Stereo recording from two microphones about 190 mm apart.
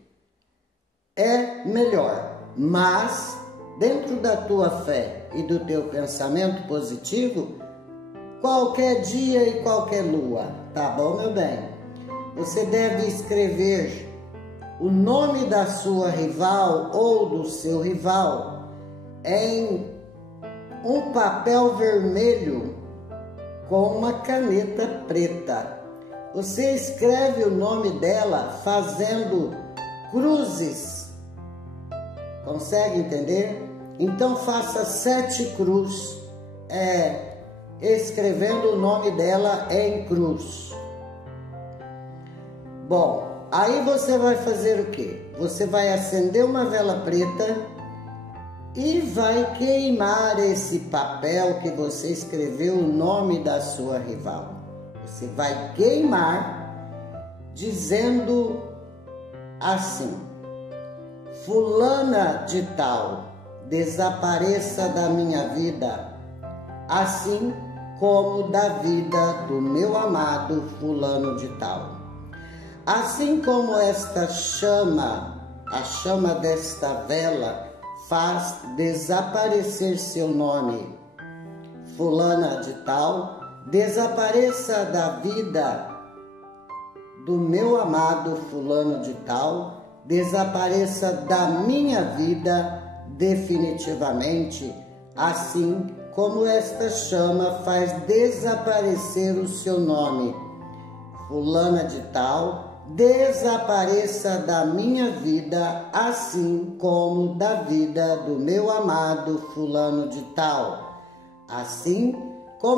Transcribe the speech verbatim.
é melhor, mas dentro da tua fé e do teu pensamento positivo, qualquer dia e qualquer lua, tá bom, meu bem? Você deve escrever o nome da sua rival ou do seu rival em um papel vermelho com uma caneta preta. Você escreve o nome dela fazendo cruzes. Consegue entender? Então faça sete cruzes, é, escrevendo o nome dela em cruz. Bom, aí você vai fazer o quê? Você vai acender uma vela preta e vai queimar esse papel que você escreveu o nome da sua rival. Você vai queimar dizendo assim: fulana de tal, desapareça da minha vida, assim como da vida do meu amado fulano de tal. Assim como esta chama, a chama desta vela, faz desaparecer seu nome, fulana de tal, desapareça da vida do meu amado fulano de tal, desapareça da minha vida definitivamente, assim como esta chama faz desaparecer o seu nome, fulana de tal, desapareça da minha vida, assim como da vida do meu amado fulano de tal, assim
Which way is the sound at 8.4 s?
20° right (ahead or behind).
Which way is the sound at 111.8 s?
20° right (ahead or behind).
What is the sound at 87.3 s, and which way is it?
Speech, 20° right (ahead or behind).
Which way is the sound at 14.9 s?
15° right (ahead or behind).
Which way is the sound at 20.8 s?
15° right (ahead or behind).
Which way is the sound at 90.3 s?
15° right (ahead or behind).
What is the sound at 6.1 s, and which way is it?
Speech, 20° right (ahead or behind).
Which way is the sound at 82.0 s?
20° right (ahead or behind).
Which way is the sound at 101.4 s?
20° right (ahead or behind).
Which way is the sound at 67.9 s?
15° right (ahead or behind).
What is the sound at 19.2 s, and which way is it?
Speech, 20° right (ahead or behind).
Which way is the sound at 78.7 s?
20° right (ahead or behind).